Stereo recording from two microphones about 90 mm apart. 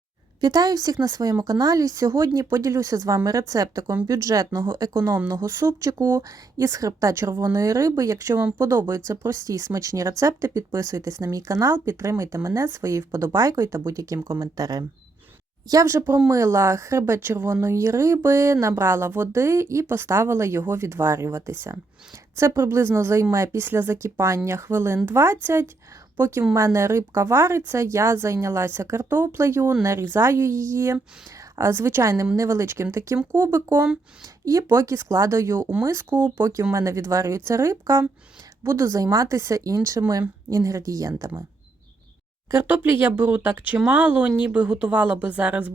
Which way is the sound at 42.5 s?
25° right (ahead or behind).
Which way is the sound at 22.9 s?
30° right (ahead or behind).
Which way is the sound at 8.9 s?
35° right (ahead or behind).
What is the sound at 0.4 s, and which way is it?
Speech, 45° right (ahead or behind).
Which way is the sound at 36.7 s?
35° right (ahead or behind).